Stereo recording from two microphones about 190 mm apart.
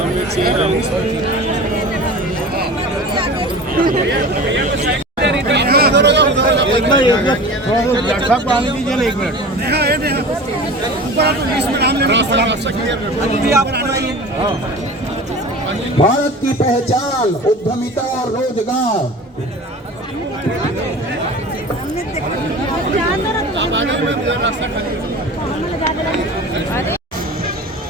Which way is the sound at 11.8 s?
60° right (ahead or behind).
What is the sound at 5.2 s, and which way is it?
Chatter, 70° right (ahead or behind).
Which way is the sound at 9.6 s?
60° right (ahead or behind).